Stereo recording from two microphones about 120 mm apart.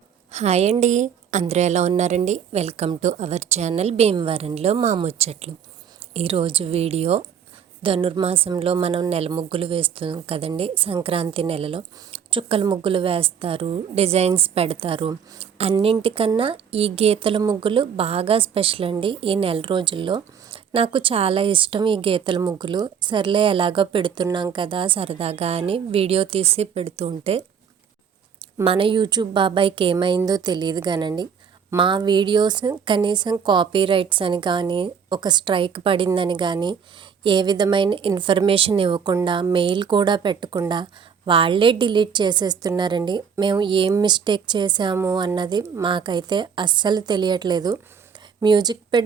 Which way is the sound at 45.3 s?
40° right (ahead or behind).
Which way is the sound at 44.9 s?
20° right (ahead or behind).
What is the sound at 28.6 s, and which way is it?
A woman's voice, 45° right (ahead or behind).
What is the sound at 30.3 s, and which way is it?
A woman's voice, 35° right (ahead or behind).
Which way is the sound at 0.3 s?
65° right (ahead or behind).